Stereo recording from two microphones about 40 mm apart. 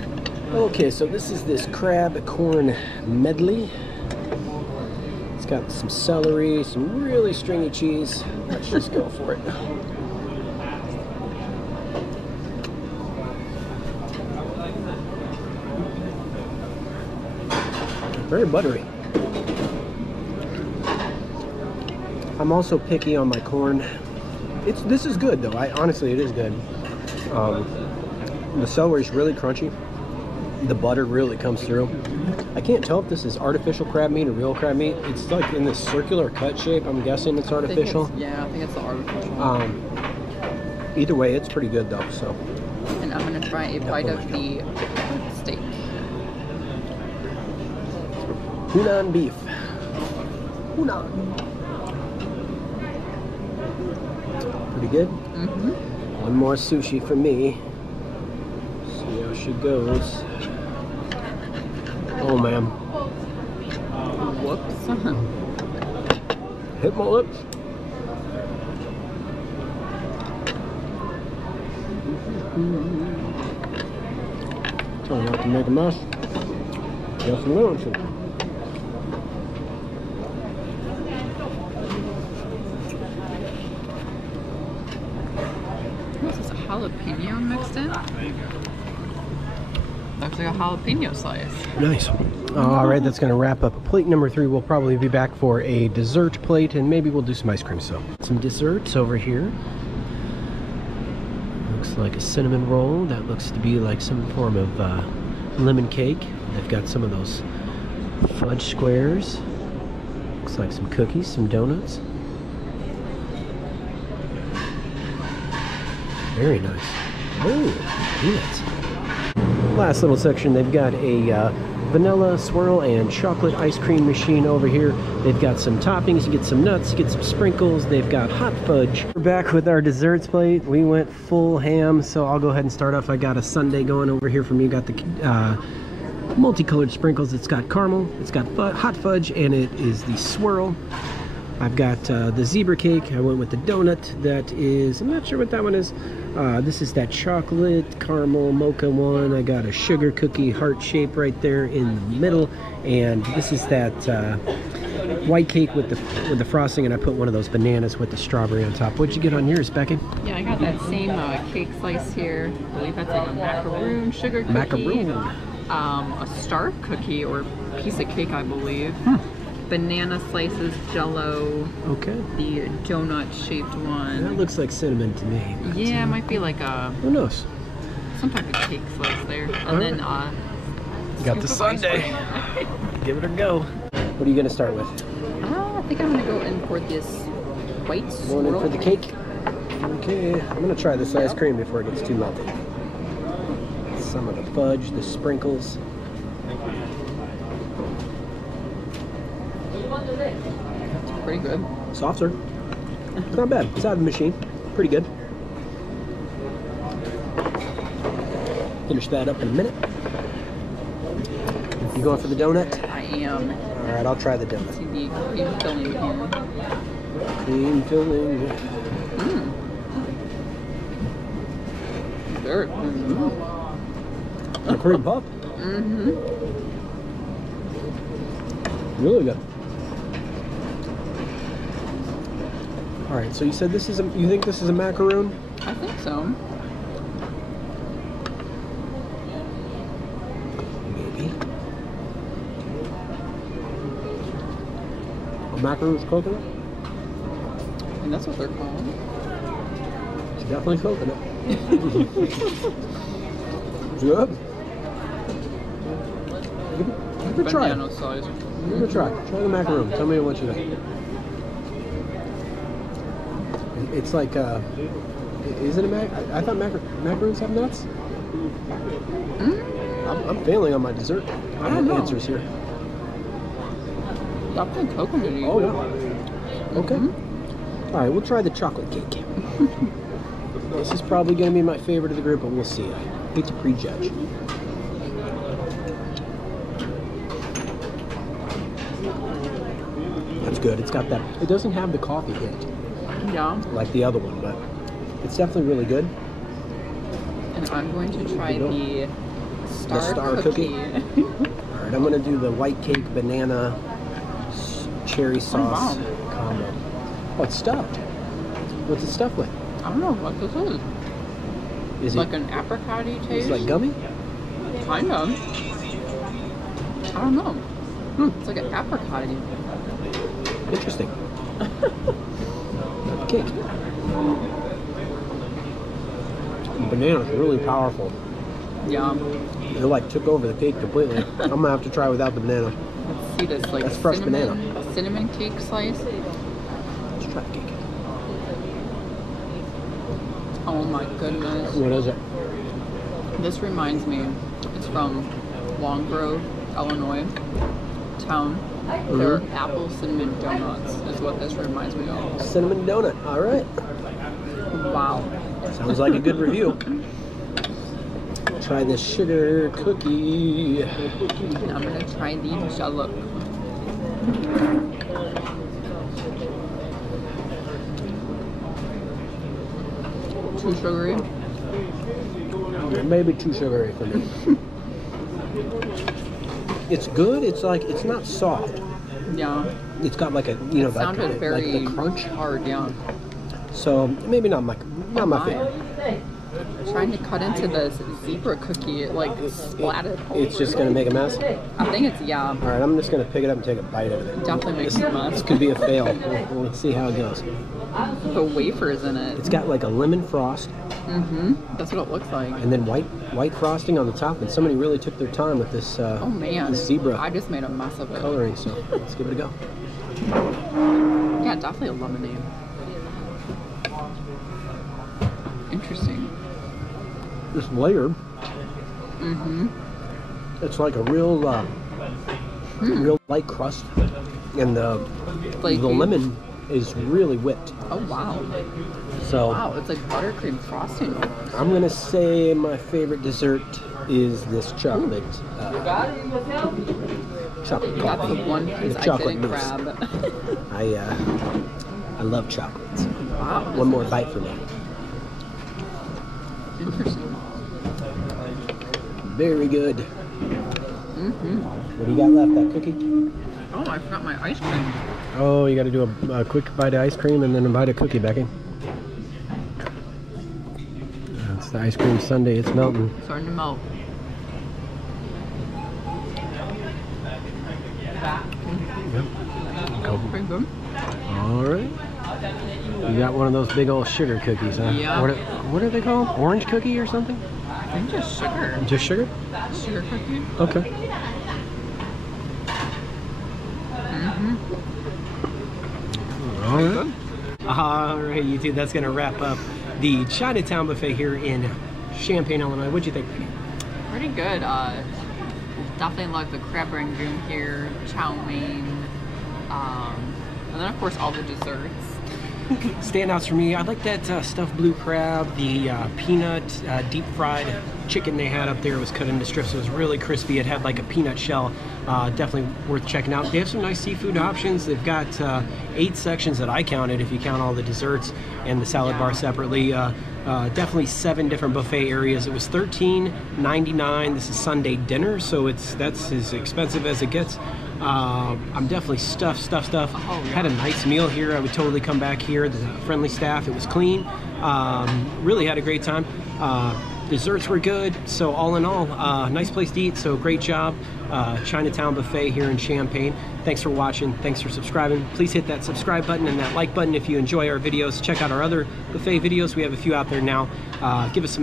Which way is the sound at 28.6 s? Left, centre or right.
Left.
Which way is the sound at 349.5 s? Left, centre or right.
Centre.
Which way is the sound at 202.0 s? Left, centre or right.
Left.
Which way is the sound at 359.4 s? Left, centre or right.
Left.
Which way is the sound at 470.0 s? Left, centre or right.
Centre.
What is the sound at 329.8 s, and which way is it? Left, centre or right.
Speech, left.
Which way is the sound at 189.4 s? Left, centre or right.
Left.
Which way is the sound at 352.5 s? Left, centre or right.
Left.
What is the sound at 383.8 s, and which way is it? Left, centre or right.
Speech, left.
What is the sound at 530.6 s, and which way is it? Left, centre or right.
Speech, centre.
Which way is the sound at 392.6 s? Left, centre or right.
Left.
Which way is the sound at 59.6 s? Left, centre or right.
Left.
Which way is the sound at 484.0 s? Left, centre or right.
Centre.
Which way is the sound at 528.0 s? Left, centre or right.
Centre.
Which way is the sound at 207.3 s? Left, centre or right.
Left.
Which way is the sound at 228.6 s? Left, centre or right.
Centre.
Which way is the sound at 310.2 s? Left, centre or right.
Centre.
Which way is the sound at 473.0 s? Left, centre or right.
Left.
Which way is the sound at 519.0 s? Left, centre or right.
Centre.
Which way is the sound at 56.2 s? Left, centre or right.
Left.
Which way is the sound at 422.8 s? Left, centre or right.
Centre.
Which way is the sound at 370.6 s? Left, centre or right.
Centre.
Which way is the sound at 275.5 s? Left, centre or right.
Left.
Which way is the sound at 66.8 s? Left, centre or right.
Left.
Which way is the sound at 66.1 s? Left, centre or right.
Left.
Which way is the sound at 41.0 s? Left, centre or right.
Left.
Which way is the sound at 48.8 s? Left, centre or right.
Left.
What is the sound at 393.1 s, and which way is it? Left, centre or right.
Speech, left.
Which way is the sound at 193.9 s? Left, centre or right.
Left.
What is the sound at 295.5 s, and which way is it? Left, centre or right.
Speech, centre.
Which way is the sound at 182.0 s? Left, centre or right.
Left.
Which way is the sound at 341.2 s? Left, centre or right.
Centre.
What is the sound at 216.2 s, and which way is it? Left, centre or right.
Tick-tock, left.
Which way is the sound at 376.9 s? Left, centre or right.
Left.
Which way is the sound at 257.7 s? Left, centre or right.
Centre.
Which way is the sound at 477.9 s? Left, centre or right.
Centre.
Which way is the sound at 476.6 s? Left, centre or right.
Left.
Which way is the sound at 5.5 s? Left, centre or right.
Left.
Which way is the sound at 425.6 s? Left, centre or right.
Centre.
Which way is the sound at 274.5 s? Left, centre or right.
Centre.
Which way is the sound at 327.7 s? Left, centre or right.
Left.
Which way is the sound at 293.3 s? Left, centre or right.
Centre.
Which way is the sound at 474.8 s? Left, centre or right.
Left.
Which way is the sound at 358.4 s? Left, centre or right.
Left.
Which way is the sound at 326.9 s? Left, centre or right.
Left.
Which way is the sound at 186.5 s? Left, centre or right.
Centre.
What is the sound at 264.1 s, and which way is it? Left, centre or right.
Speech, left.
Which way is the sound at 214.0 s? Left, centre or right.
Left.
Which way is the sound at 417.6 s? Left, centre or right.
Left.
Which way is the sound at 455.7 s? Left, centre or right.
Centre.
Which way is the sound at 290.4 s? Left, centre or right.
Left.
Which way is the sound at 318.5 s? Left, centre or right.
Centre.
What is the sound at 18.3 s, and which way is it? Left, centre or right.
Speech, left.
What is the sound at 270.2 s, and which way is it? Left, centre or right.
Speech, left.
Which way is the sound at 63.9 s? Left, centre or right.
Centre.